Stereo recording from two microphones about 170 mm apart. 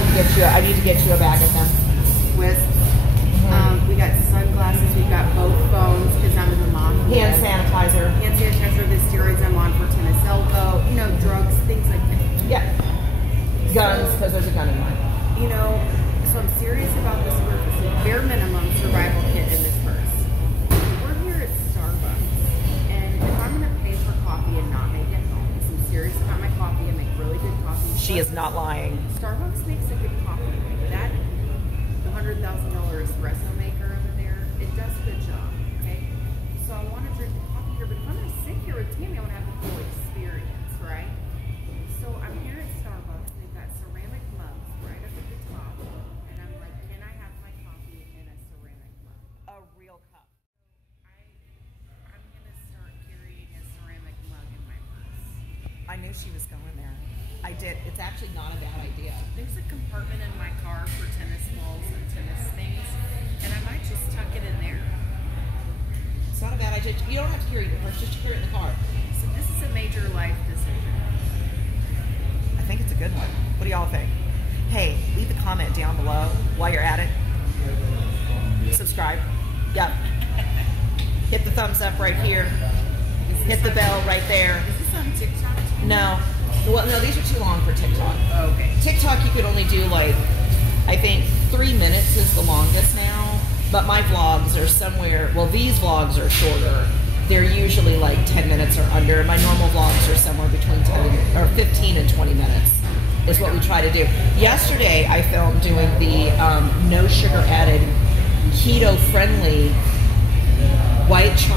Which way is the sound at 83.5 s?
20° left (ahead or behind).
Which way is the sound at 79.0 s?
20° left (ahead or behind).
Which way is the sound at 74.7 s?
15° left (ahead or behind).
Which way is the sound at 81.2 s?
20° left (ahead or behind).